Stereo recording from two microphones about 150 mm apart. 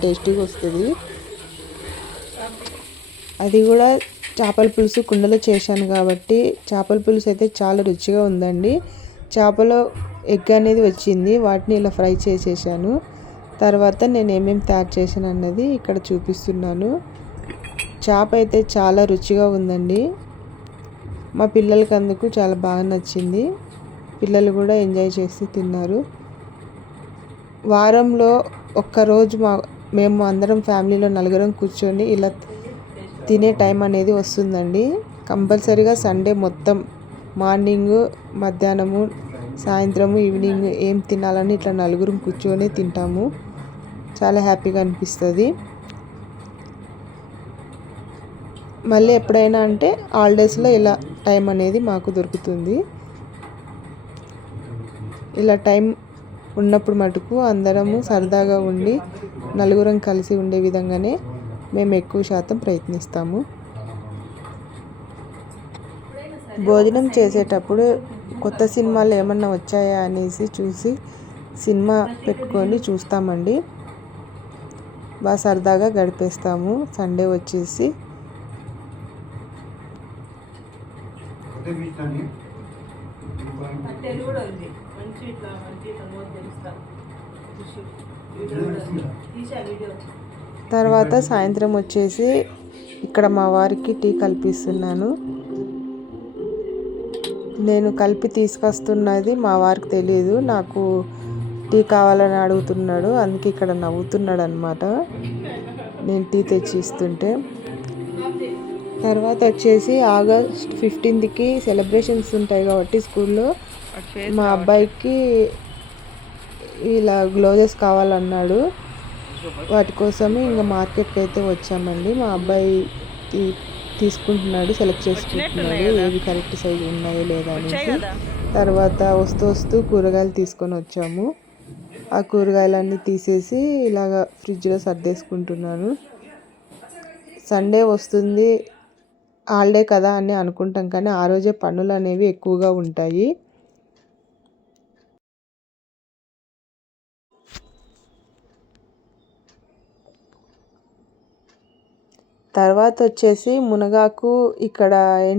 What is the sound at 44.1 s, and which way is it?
Speech, 30° left (ahead or behind).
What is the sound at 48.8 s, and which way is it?
A woman's voice, 30° left (ahead or behind).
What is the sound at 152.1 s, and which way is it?
A woman's voice, 30° left (ahead or behind).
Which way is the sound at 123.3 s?
30° left (ahead or behind).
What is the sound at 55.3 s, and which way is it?
A woman's voice, 30° left (ahead or behind).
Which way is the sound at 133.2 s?
25° left (ahead or behind).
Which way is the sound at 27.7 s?
35° left (ahead or behind).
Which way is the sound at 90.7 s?
30° left (ahead or behind).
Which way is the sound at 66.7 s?
25° left (ahead or behind).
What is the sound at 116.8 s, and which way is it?
Speech, 35° left (ahead or behind).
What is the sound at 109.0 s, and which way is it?
A woman's voice, 40° left (ahead or behind).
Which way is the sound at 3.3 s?
45° left (ahead or behind).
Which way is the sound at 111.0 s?
35° left (ahead or behind).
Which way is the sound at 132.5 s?
30° left (ahead or behind).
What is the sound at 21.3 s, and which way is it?
Speech, 40° left (ahead or behind).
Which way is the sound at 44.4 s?
30° left (ahead or behind).